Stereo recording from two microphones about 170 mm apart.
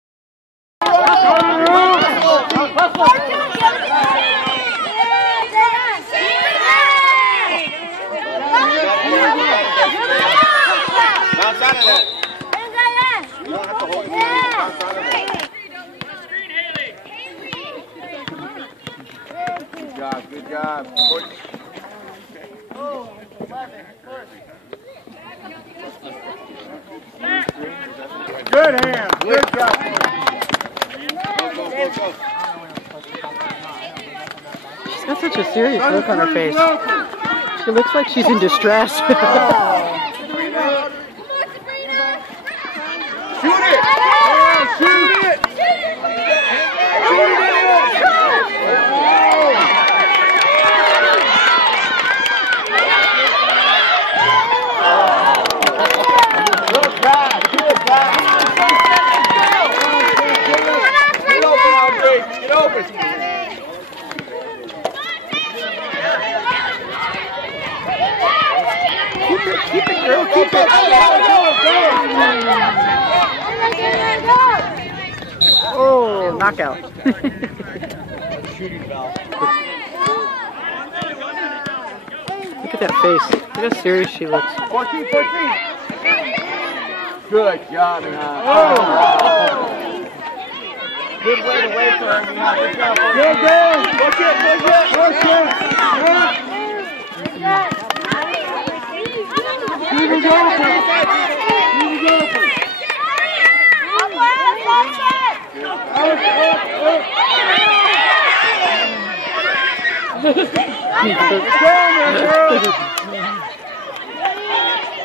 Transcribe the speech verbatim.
Outside of that. You don't have to hold it. Outside of that. Good job, good job. Oh, good hands. Good job. Go, go, go, go. She's got such a serious look on her face. She looks like she's in distress. Keep it, girl. Keep it. Go, go, go. Oh, knockout. Look at that face. Look how serious she looks. fourteen, fourteen. Good job, man. Oh. Good way to wait for her. Good job. Good game. Push it, push it, push it. He was open. He was open. Up, up, up.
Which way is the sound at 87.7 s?
15° left (ahead or behind).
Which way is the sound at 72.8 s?
65° left (ahead or behind).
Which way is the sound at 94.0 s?
55° left (ahead or behind).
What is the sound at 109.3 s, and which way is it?
Run, 10° right (ahead or behind).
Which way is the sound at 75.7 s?
5° left (ahead or behind).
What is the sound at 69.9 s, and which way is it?
Speech, 55° left (ahead or behind).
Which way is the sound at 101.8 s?
65° left (ahead or behind).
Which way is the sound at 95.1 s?
55° left (ahead or behind).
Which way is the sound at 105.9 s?
60° left (ahead or behind).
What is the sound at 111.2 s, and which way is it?
Speech, 15° left (ahead or behind).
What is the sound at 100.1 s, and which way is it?
Speech, 60° left (ahead or behind).